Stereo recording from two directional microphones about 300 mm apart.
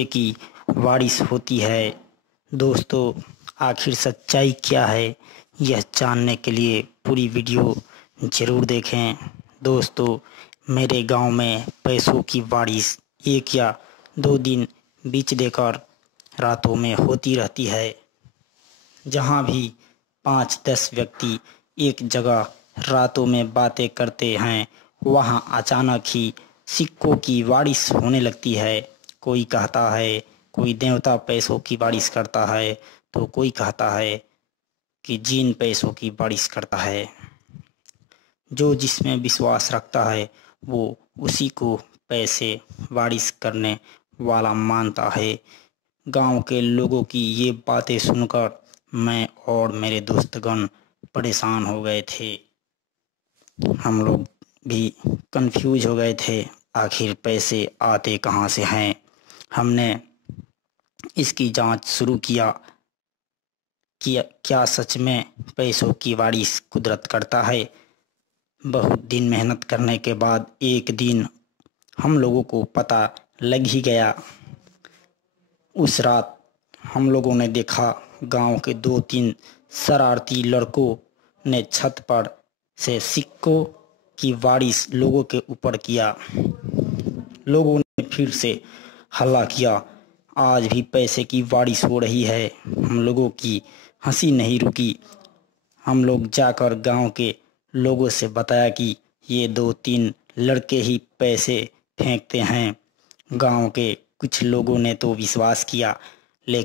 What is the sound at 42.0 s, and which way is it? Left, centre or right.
Speech, left.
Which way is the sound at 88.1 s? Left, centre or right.
Left.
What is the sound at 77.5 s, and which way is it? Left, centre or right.
Speech, left.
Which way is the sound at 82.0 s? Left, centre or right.
Left.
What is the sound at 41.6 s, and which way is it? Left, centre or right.
Speech, left.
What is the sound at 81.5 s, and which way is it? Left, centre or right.
Speech, left.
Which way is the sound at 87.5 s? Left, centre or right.
Left.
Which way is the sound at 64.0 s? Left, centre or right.
Left.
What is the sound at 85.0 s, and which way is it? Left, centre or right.
Speech, left.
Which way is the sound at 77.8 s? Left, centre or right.
Left.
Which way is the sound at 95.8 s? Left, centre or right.
Left.